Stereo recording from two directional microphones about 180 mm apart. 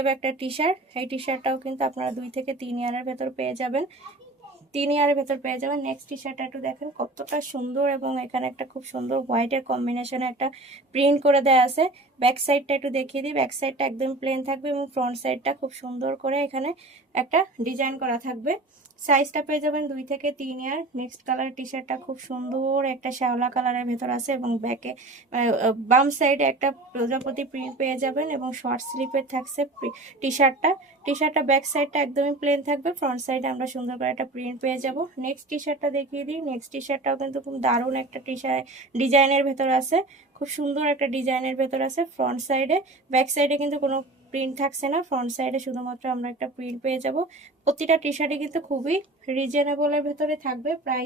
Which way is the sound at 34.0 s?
40° right (ahead or behind).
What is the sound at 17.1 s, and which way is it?
A woman's voice, 45° right (ahead or behind).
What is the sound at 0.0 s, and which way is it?
A woman's voice, 30° right (ahead or behind).